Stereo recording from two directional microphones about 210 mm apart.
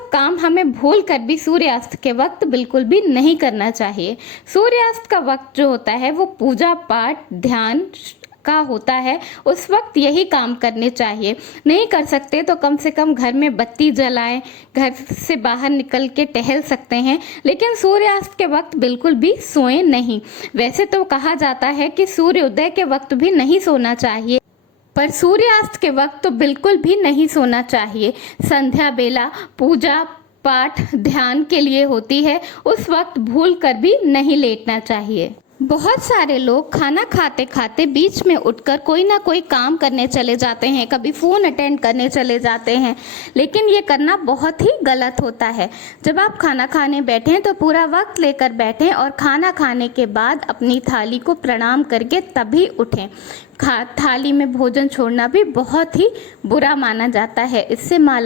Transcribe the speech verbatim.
काम हमें भूल कर भी सूर्यास्त के वक्त बिल्कुल भी नहीं करना चाहिए। सूर्यास्त का वक्त जो होता है वो पूजा पाठ ध्यान का होता है, उस वक्त यही काम करने चाहिए। नहीं कर सकते तो कम से कम घर में बत्ती जलाएं, घर से बाहर निकल के टहल सकते हैं, लेकिन सूर्यास्त के वक्त बिल्कुल भी सोएं नहीं। वैसे तो कहा जाता है कि सूर्योदय के वक्त भी नहीं सोना चाहिए, पर सूर्यास्त के वक्त तो बिल्कुल भी नहीं सोना चाहिए। संध्या बेला पूजा पाठ ध्यान के लिए होती है, उस वक्त भूल कर भी नहीं लेटना चाहिए। बहुत सारे लोग खाना खाते खाते बीच में उठकर कोई ना कोई काम करने चले जाते हैं, कभी फ़ोन अटेंड करने चले जाते हैं, लेकिन ये करना बहुत ही गलत होता है। जब आप खाना खाने बैठें तो पूरा वक्त लेकर बैठें और खाना खाने के बाद अपनी थाली को प्रणाम करके तभी उठें। खा थाली में भोजन छोड़ना भी बहुत ही बुरा माना जाता है, इससे माला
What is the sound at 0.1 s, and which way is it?
A woman's voice, 25° left (ahead or behind).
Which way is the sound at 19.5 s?
25° left (ahead or behind).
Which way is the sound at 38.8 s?
45° left (ahead or behind).